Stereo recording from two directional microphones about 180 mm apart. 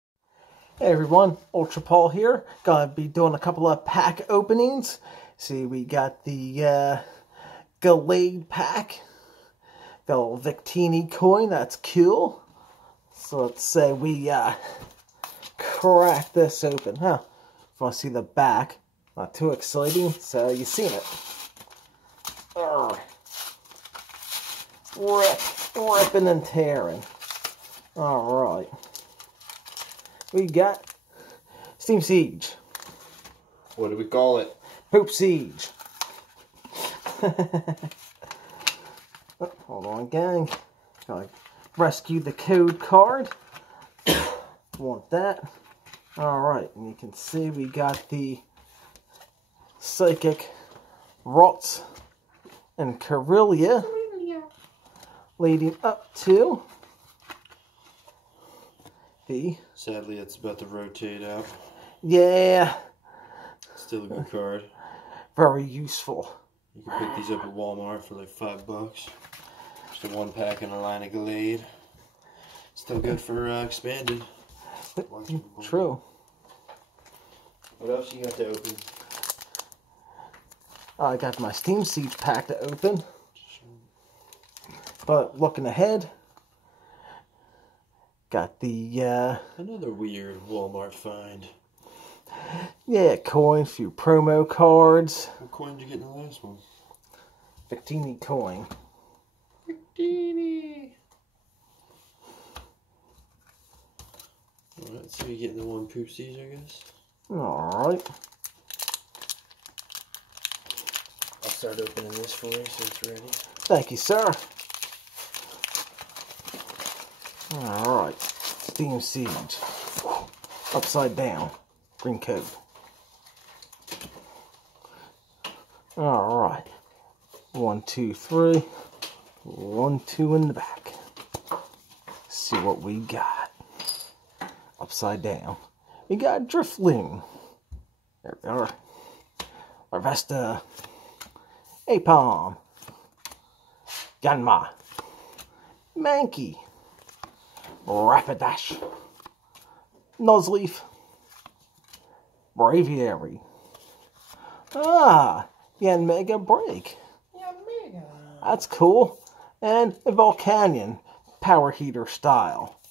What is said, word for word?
Hey everyone, Ultra Paul here. Gonna be doing a couple of pack openings. See, we got the uh, Gallade pack. Got a little Victini coin, that's cool. So let's say we uh, crack this open. Huh? If you want to see the back, not too exciting, so you've seen it. Urgh. Rip, ripping and tearing. Alright. We got Steam Siege. What do we call it? Poop Siege. Oh, hold on, gang. Gotta rescue the code card. Want that. Alright, and you can see we got the Psychic Rotts and Kirlia leading up to the... Sadly, it's about to rotate out. Yeah. Still a good card. Very useful. You can pick these up at Walmart for like five bucks. Just a one pack and a line of Gallade. Still good for uh, expanded. True. What else you got to open? I got my Steam Siege pack to open. But looking ahead, got the uh, another weird Walmart find. Yeah, coin, few promo cards. What coin did you get in the last one? Victini coin. Victini. Alright, so you get the one Poop Siege, I guess. Alright. I'll start opening this for you so it's ready. Thank you, sir. Alright, Steam Siege. Upside down. Green code. Alright. One, two, three. One, two in the back. Let's see what we got. Upside down. We got Drifloon. There we are. Larvesta. Aipom. Yanma. Mankey. Rapidash, Nuzleaf, Braviary. Ah, Yanmega Break. Yanmega. That's cool. And a Volcanion, Power Heater style.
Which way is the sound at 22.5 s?
25° left (ahead or behind).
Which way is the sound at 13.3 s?
25° left (ahead or behind).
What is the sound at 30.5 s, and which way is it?
Speech, 30° left (ahead or behind).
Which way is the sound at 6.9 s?
20° left (ahead or behind).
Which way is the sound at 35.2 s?
15° left (ahead or behind).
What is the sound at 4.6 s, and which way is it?
Speech, 20° left (ahead or behind).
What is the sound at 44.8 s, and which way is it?
Speech, 15° left (ahead or behind).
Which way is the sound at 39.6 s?
10° left (ahead or behind).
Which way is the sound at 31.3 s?
15° left (ahead or behind).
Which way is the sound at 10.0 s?
15° left (ahead or behind).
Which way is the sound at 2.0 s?
15° left (ahead or behind).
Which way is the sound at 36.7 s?
20° left (ahead or behind).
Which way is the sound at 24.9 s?
30° left (ahead or behind).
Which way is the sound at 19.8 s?
25° left (ahead or behind).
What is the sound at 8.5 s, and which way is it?
Speech, 20° left (ahead or behind).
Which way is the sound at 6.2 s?
5° right (ahead or behind).